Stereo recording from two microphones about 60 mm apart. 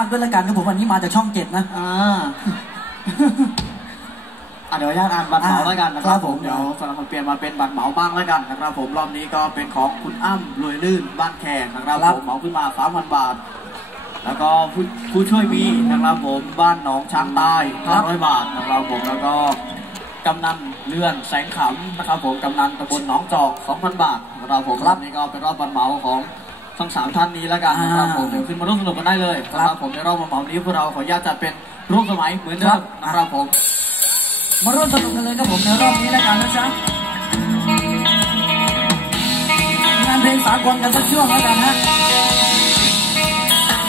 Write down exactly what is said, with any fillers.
ด้วยละกันครับผมวันนี้มาจากช่องเจ็ดนะอ่าอ่ะเดี๋ยวญาติอ่านบัตรเหมาแล้วกันนะครับผมเดี๋ยวสลับเปลี่ยนมาเป็นบัตรเหมาบ้างแล้วกันนะครับผมรอบนี้ก็เป็นของคุณอ้ำรวยลื่นบ้านแขกนะครับผมเหมาขึ้นมาสามพันบาทแล้วก็ผู้ผู้ช่วยมีนะครับผมบ้านหนองช้างใต้ห้าร้อยบาทนะครับผมแล้วก็กำนันเลื่อนแสงขำนะครับผมกำนันตำบลหนองจอกสองพันบาทนะครับผมรอบนี้ก็เป็นรอบบัตรเหมาของทั้งสามท่านนี้แล้วกันนะครับผมเดี๋ยวขึ้นมาร่วมสนุกกันได้เลยนะครับผมในรอบบัตรเหมานี้พวกเราขออนุญาตจัดเป็นร่วมสมัยเหมือนเดิมนะครับผมมาร่วมสนุกกันเลยครับผมในรอบนี้แล้วกันนะจ๊ะงานเพลงสากลกันสักช่วงแล้วกันฮะ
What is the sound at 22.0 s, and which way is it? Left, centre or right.
A woman's voice, left.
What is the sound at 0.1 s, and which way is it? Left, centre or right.
A man's voice, left.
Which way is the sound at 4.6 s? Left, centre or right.
Left.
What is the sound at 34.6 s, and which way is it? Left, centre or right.
Music, left.